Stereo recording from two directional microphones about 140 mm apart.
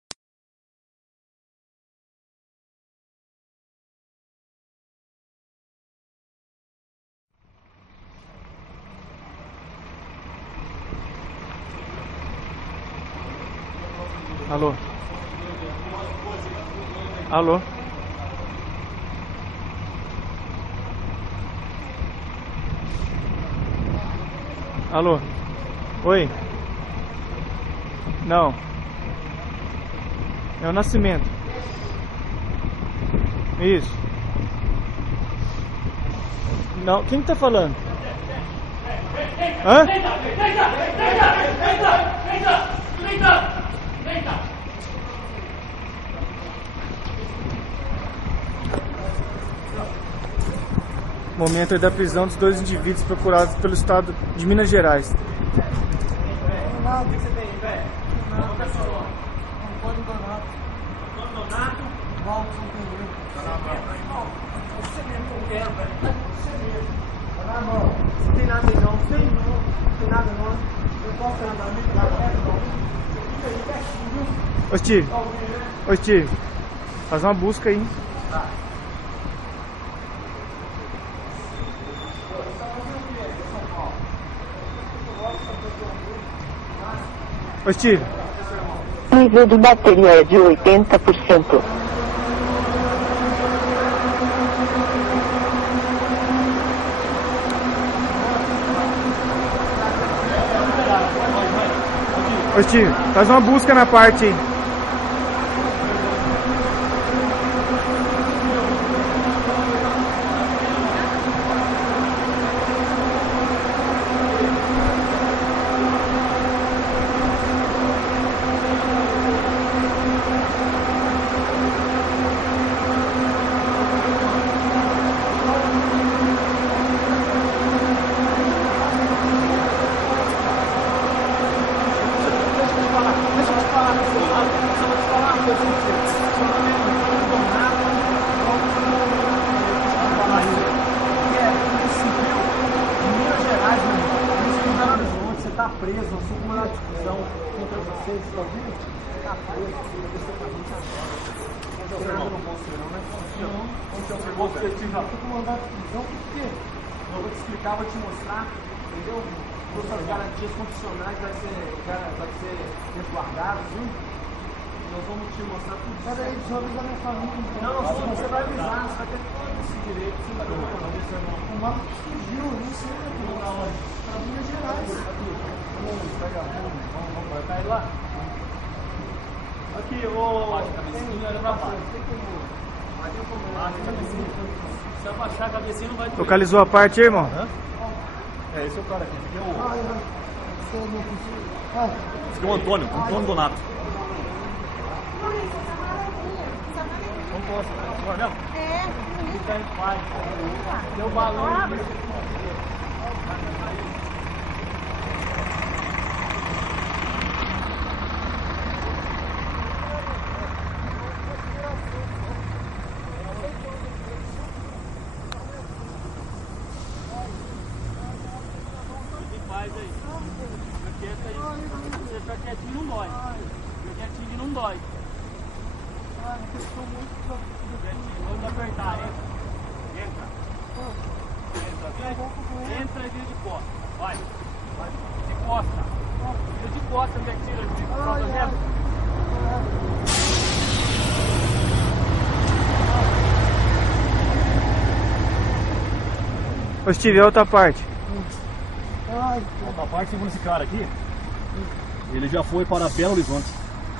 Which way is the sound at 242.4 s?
45° left (ahead or behind).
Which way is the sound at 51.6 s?
20° left (ahead or behind).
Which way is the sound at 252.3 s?
20° left (ahead or behind).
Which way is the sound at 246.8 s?
15° left (ahead or behind).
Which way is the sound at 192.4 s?
15° left (ahead or behind).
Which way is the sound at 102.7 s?
15° left (ahead or behind).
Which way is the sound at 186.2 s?
10° left (ahead or behind).